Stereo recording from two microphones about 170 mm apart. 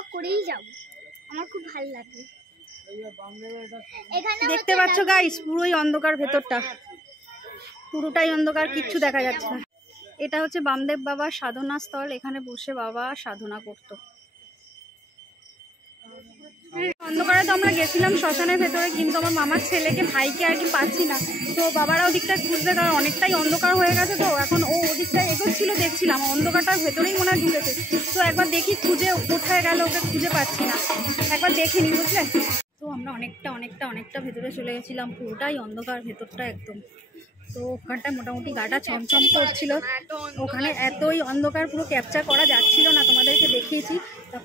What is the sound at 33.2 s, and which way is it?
A woman's voice, 5° left (ahead or behind).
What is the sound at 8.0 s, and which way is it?
Speech, centre (ahead or behind).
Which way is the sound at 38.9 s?
30° right (ahead or behind).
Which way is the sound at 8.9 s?
Centre (ahead or behind).